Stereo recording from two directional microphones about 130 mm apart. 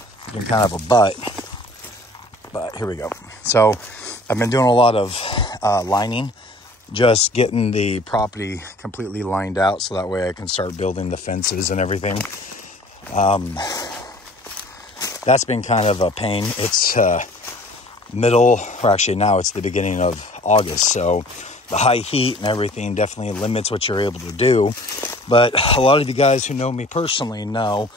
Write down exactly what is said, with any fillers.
getting kind of a butt, but here we go. So I've been doing a lot of uh, lining, just getting the property completely lined out so that way I can start building the fences and everything. Um, that's been kind of a pain. It's uh, middle, or actually now it's the beginning of August, so the high heat and everything definitely limits what you're able to do. But a lot of you guys who know me personally know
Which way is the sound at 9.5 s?
30° left (ahead or behind).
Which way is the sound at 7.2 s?
55° left (ahead or behind).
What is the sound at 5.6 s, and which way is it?
Speech, 25° left (ahead or behind).